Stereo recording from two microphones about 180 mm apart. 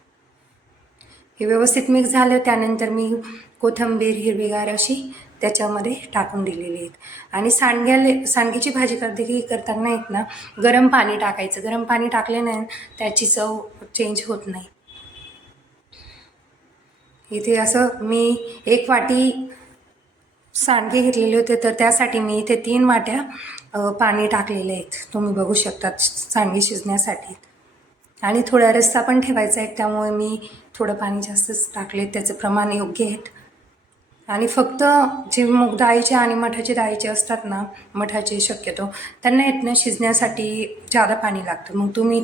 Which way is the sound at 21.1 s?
10° right (ahead or behind).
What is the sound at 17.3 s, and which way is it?
A woman's voice, 15° right (ahead or behind).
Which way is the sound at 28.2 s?
10° right (ahead or behind).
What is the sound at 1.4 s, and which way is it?
A woman's voice, 10° right (ahead or behind).